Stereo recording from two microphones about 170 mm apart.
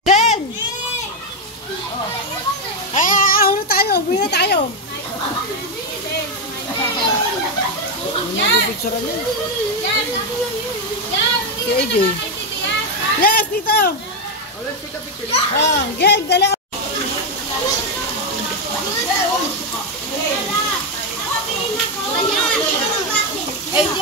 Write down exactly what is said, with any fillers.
Ten! Ay, ahuli tayo. Buwi na tayo. Nagpipicturean yun. Si A J. Yes, dito. Ah, geng, dali. A J.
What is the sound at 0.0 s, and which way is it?
Goat, 45° left (ahead or behind).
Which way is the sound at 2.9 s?
50° left (ahead or behind).